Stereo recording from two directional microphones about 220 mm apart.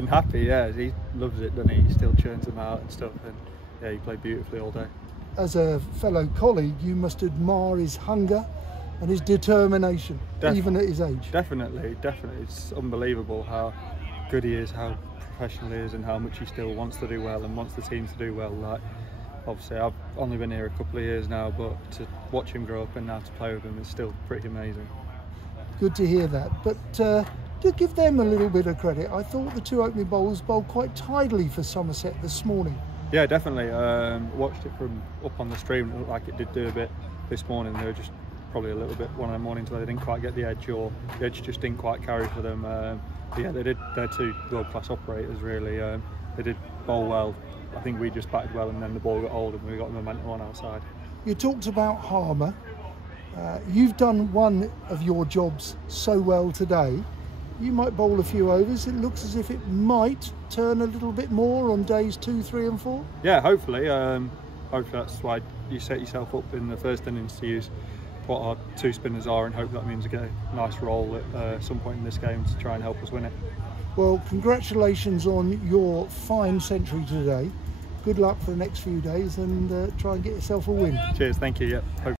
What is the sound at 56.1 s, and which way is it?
Speech, 25° right (ahead or behind).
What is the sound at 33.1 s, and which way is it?
Speech, 5° right (ahead or behind).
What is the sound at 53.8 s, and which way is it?
Speech, 25° right (ahead or behind).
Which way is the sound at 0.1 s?
5° right (ahead or behind).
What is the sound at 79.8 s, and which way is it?
Speech, 25° right (ahead or behind).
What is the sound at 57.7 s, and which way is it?
Speech, 30° right (ahead or behind).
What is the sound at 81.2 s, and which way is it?
Speech, 5° right (ahead or behind).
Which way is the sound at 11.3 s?
5° right (ahead or behind).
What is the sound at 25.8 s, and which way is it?
Speech, 25° right (ahead or behind).